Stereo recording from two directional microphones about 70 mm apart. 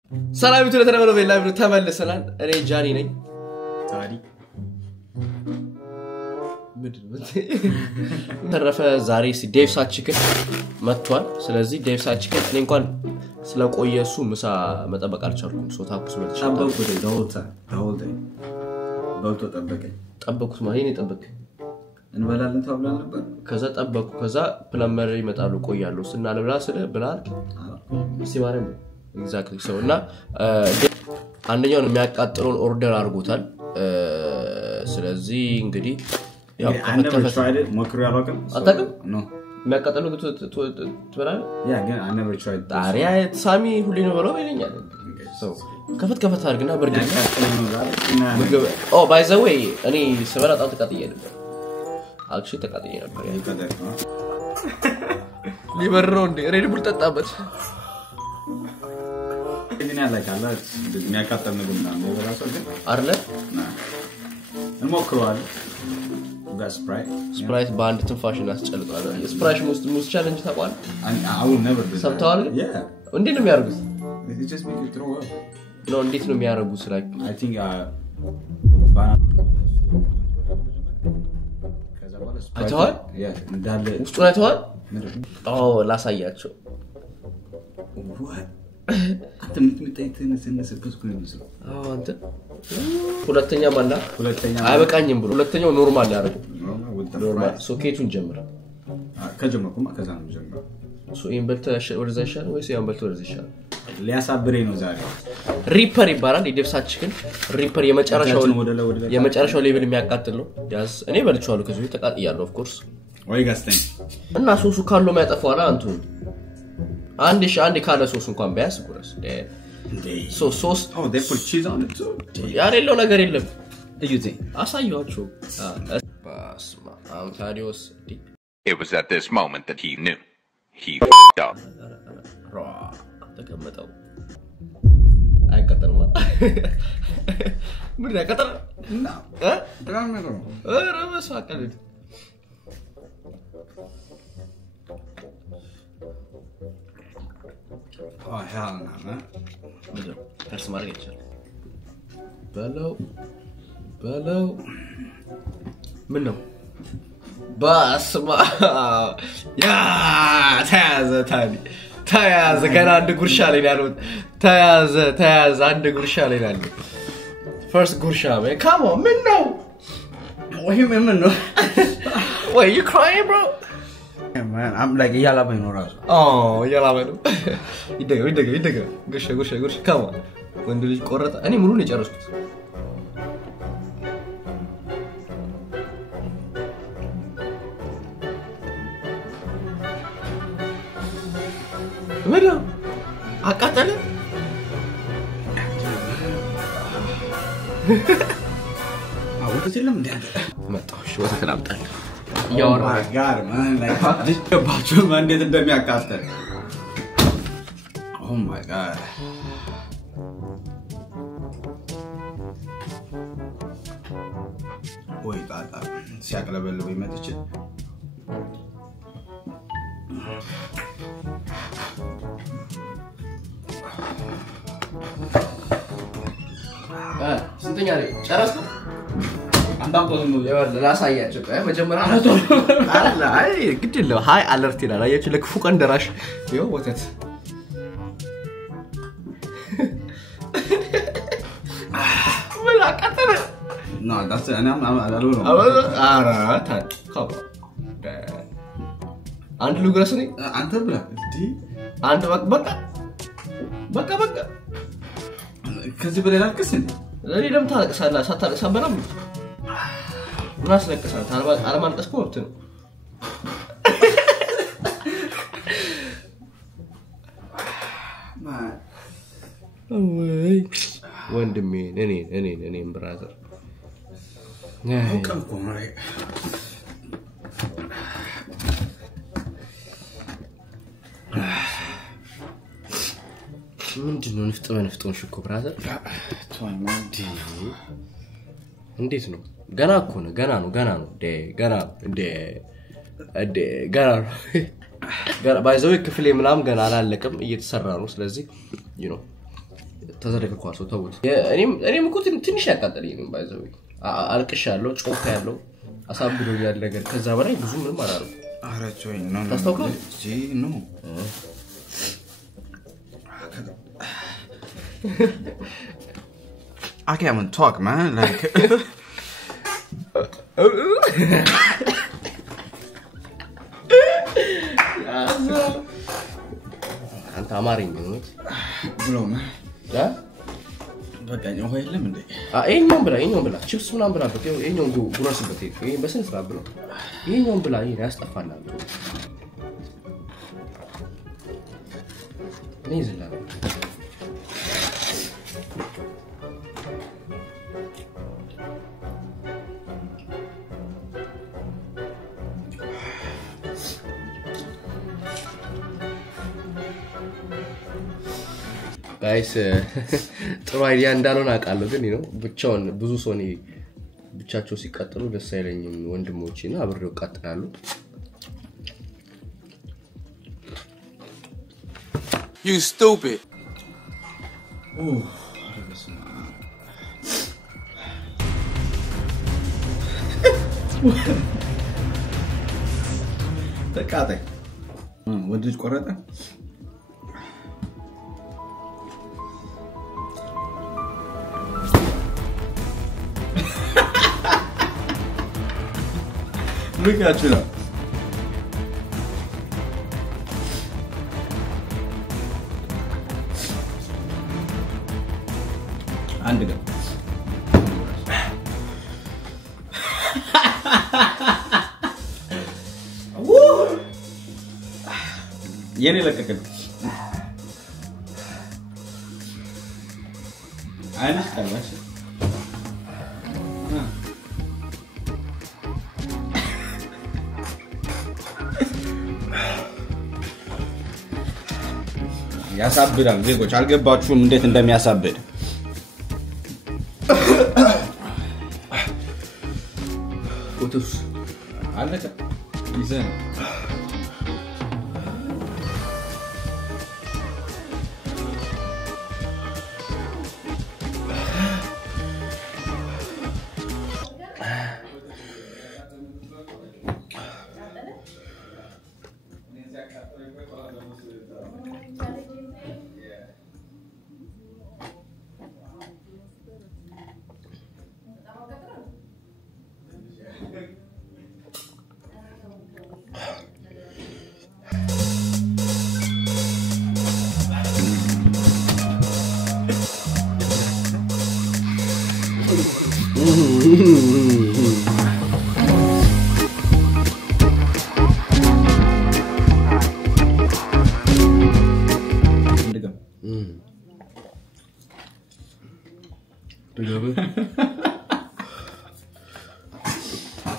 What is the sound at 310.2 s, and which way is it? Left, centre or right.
Speech, centre.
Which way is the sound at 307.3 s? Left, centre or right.
Left.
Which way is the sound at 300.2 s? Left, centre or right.
Centre.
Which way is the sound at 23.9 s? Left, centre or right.
Centre.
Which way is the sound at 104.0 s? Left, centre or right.
Centre.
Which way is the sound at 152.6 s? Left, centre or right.
Centre.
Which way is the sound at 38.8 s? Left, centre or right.
Left.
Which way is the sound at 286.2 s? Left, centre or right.
Centre.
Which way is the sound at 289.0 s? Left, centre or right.
Centre.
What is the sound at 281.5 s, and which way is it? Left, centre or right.
Gasp, centre.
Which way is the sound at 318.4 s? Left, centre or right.
Centre.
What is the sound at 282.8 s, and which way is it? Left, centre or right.
Sneeze, centre.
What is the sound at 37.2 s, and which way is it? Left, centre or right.
A man's voice, centre.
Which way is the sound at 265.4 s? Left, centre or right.
Centre.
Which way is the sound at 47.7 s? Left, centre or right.
Centre.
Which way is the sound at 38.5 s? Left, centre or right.
Centre.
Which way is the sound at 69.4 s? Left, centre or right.
Centre.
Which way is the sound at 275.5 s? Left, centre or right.
Left.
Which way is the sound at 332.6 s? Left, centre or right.
Centre.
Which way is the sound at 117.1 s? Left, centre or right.
Centre.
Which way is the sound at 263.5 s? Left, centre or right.
Centre.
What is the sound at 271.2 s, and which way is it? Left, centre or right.
Speech, centre.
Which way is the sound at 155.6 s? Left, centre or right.
Centre.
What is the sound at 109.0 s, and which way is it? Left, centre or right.
Speech, centre.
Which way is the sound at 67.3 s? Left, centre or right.
Centre.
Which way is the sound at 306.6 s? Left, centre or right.
Centre.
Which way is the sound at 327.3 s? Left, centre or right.
Centre.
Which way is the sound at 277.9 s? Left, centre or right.
Left.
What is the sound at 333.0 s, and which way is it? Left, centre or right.
Speech, centre.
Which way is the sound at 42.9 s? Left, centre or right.
Centre.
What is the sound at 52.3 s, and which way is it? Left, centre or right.
Speech, centre.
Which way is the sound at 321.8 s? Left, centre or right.
Centre.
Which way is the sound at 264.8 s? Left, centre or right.
Left.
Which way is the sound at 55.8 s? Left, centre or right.
Centre.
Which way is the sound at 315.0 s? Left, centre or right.
Centre.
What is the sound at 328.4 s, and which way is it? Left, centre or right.
Music, centre.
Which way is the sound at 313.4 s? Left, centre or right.
Centre.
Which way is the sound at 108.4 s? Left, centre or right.
Centre.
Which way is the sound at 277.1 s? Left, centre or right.
Left.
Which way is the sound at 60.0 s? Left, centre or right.
Left.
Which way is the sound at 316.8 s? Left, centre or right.
Centre.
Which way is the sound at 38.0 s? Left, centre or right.
Left.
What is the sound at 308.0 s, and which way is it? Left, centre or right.
Speech, centre.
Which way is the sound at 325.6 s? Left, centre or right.
Centre.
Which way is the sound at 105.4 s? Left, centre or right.
Centre.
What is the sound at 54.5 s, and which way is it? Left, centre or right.
Speech, right.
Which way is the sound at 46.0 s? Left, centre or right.
Centre.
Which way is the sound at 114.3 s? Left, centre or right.
Centre.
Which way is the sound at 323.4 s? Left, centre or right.
Centre.